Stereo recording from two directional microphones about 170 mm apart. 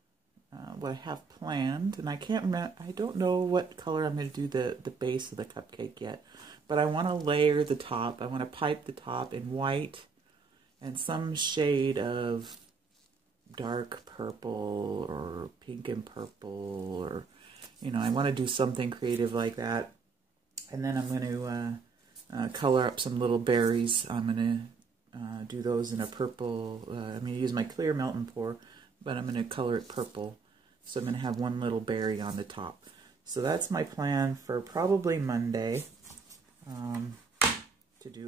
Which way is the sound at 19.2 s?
25° right (ahead or behind).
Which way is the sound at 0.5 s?
25° right (ahead or behind).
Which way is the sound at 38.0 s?
25° right (ahead or behind).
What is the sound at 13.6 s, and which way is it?
Speech, 25° right (ahead or behind).